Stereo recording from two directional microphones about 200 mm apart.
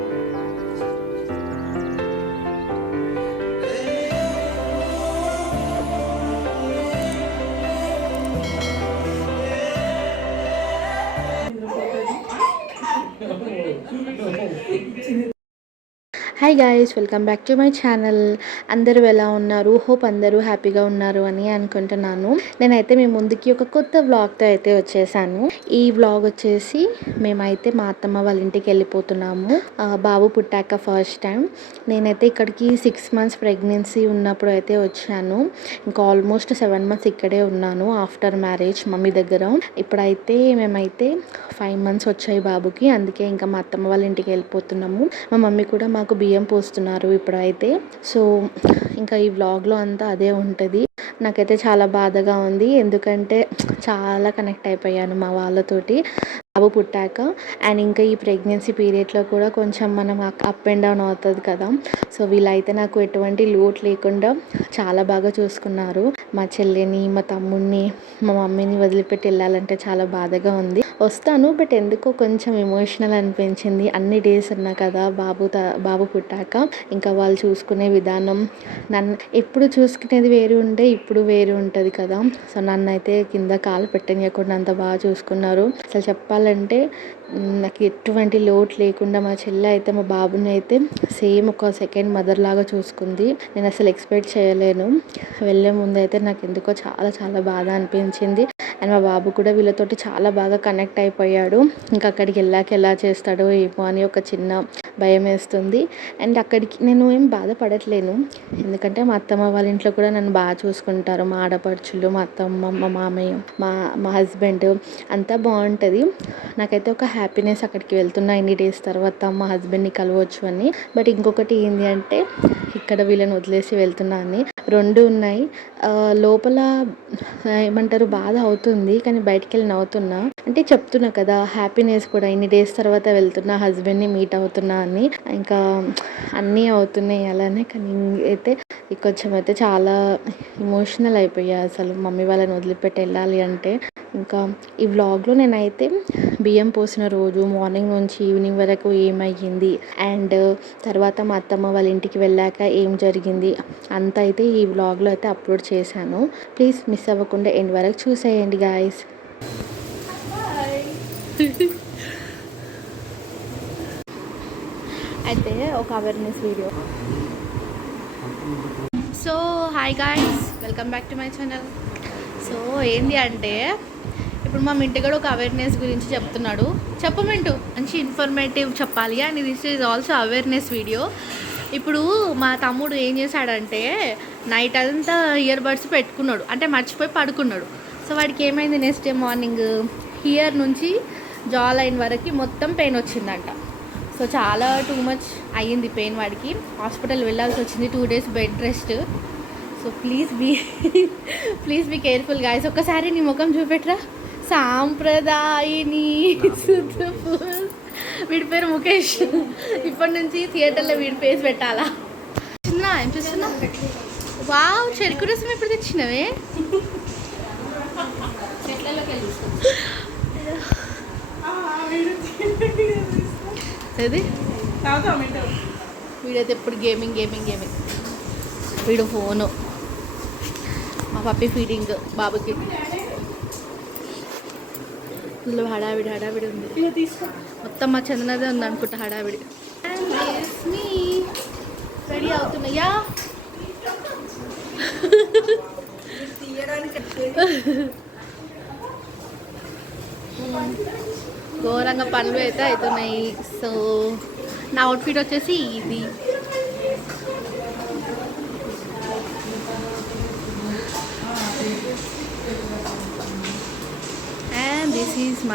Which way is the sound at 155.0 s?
40° right (ahead or behind).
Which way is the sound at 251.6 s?
5° right (ahead or behind).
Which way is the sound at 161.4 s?
Centre (ahead or behind).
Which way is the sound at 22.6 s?
40° right (ahead or behind).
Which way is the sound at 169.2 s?
5° left (ahead or behind).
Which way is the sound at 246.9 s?
5° right (ahead or behind).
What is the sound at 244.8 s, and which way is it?
Chuckle, centre (ahead or behind).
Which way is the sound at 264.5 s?
5° right (ahead or behind).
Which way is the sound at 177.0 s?
Centre (ahead or behind).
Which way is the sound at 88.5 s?
40° right (ahead or behind).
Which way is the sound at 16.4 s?
45° right (ahead or behind).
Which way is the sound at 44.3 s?
40° right (ahead or behind).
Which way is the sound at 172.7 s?
Centre (ahead or behind).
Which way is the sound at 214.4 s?
10° left (ahead or behind).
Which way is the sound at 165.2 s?
10° right (ahead or behind).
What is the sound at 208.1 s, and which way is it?
A woman's voice, 5° right (ahead or behind).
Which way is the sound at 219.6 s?
5° left (ahead or behind).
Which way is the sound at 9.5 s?
Centre (ahead or behind).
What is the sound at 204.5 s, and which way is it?
Female singing, 5° right (ahead or behind).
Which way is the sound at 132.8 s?
40° right (ahead or behind).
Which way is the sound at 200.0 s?
10° right (ahead or behind).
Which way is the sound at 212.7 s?
5° left (ahead or behind).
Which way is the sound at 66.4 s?
40° right (ahead or behind).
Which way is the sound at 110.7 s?
40° right (ahead or behind).